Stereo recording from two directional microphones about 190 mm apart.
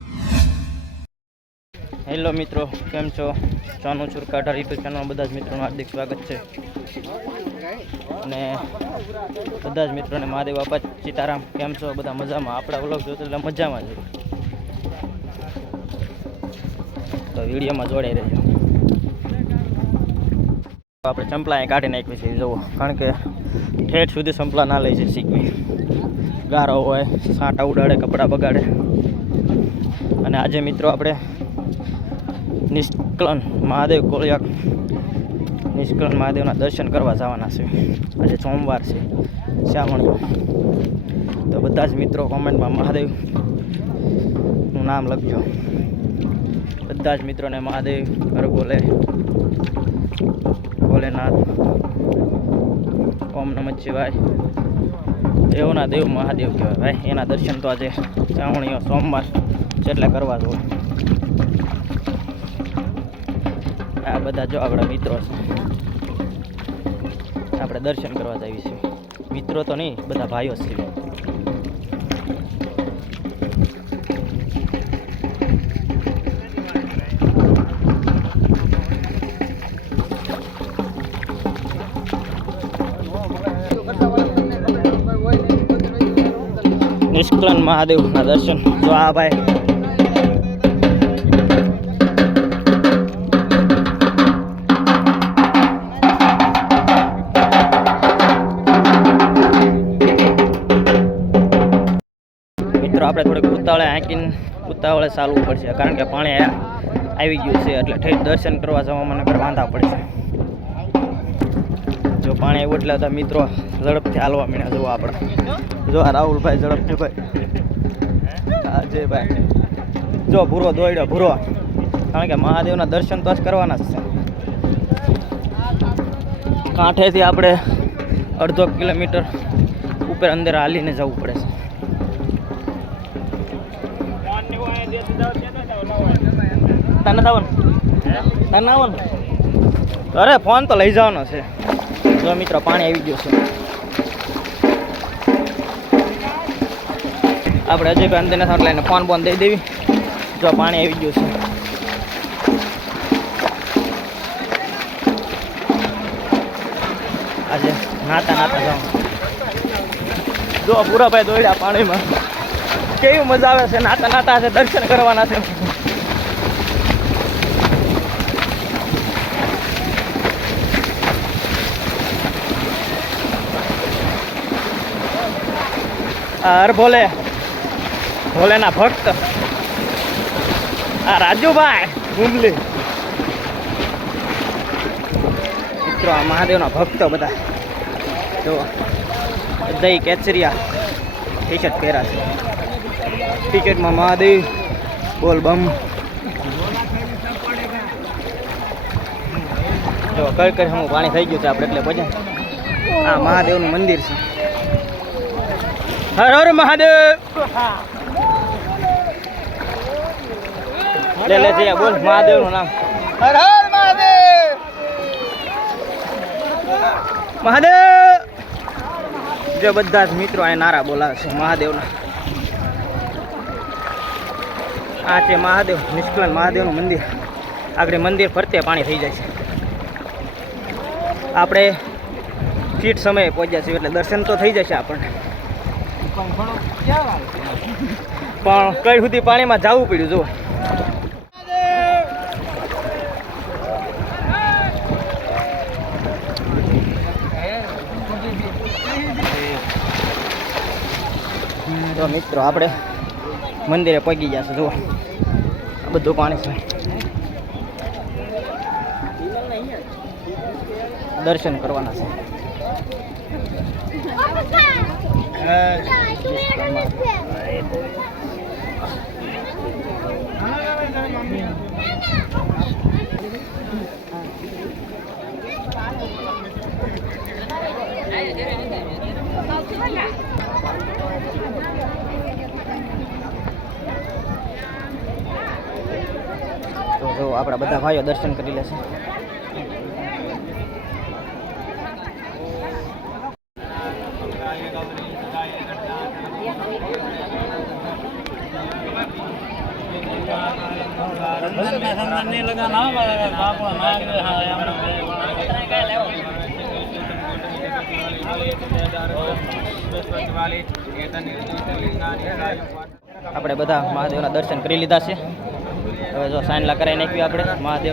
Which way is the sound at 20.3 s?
15° left (ahead or behind).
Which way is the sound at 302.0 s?
35° right (ahead or behind).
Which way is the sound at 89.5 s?
Centre (ahead or behind).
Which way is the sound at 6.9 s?
50° right (ahead or behind).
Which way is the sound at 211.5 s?
Centre (ahead or behind).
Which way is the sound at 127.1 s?
15° right (ahead or behind).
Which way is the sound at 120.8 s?
Centre (ahead or behind).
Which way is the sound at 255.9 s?
5° right (ahead or behind).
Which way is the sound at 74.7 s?
50° right (ahead or behind).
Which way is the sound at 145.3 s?
15° right (ahead or behind).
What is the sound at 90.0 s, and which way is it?
Music, centre (ahead or behind).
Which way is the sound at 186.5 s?
5° right (ahead or behind).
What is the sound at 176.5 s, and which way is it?
Speech, 5° right (ahead or behind).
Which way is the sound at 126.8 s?
30° right (ahead or behind).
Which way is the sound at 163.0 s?
10° right (ahead or behind).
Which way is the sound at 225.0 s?
10° right (ahead or behind).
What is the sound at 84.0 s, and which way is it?
Music, 55° left (ahead or behind).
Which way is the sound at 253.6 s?
10° right (ahead or behind).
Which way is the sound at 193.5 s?
10° right (ahead or behind).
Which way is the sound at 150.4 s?
10° right (ahead or behind).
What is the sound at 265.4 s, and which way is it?
Speech, 65° right (ahead or behind).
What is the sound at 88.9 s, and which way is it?
Speech, 15° right (ahead or behind).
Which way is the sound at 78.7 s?
50° right (ahead or behind).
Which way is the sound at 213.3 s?
5° left (ahead or behind).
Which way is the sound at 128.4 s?
10° right (ahead or behind).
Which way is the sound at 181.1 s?
5° right (ahead or behind).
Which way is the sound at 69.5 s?
Centre (ahead or behind).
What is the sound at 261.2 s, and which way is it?
Speech, 10° right (ahead or behind).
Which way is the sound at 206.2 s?
5° right (ahead or behind).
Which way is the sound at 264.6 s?
30° left (ahead or behind).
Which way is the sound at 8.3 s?
Centre (ahead or behind).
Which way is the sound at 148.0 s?
5° right (ahead or behind).